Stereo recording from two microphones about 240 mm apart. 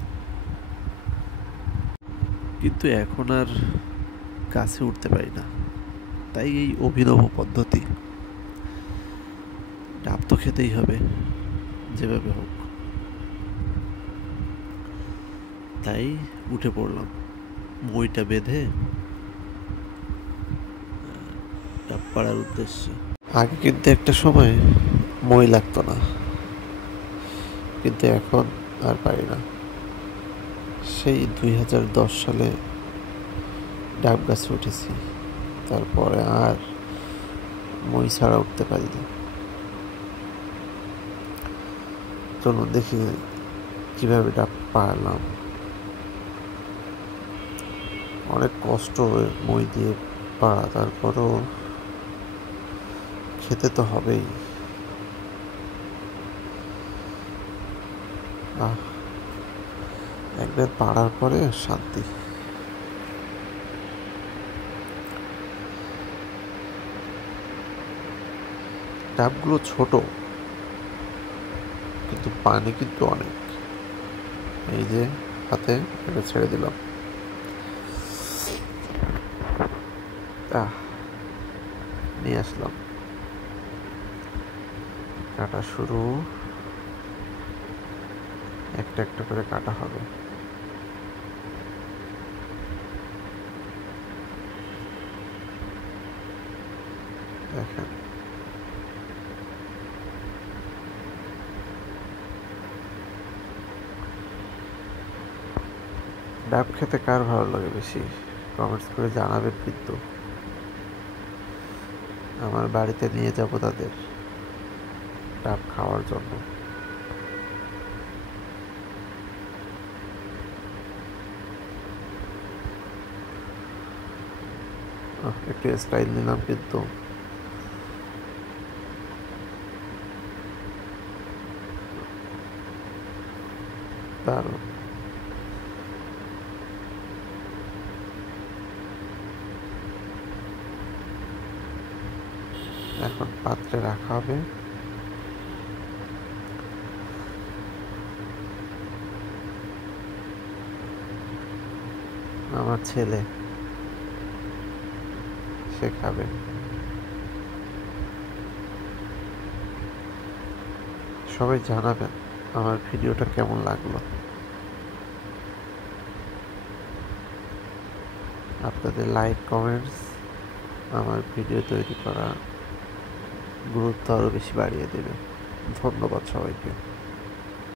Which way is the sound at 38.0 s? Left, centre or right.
Left.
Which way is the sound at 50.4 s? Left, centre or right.
Left.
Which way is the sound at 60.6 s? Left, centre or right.
Left.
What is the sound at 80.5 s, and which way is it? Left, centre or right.
Speech, centre.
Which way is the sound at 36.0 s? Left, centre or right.
Left.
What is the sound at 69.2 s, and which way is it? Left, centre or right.
Speech, left.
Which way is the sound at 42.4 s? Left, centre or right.
Left.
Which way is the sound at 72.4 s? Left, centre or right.
Left.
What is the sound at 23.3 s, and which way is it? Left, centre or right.
A man's voice, left.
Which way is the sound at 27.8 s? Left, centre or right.
Left.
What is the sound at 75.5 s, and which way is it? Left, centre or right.
Speech, left.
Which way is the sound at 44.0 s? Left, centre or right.
Left.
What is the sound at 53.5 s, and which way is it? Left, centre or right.
Speech, left.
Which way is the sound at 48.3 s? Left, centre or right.
Left.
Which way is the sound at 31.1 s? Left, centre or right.
Left.